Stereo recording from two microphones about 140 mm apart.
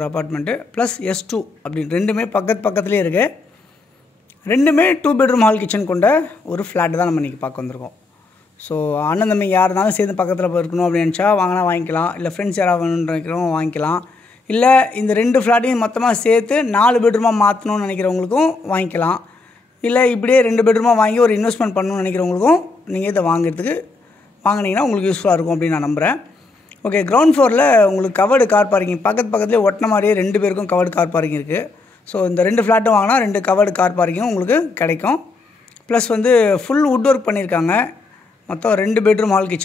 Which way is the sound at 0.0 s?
5° left (ahead or behind).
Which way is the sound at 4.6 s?
15° left (ahead or behind).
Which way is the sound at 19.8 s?
10° left (ahead or behind).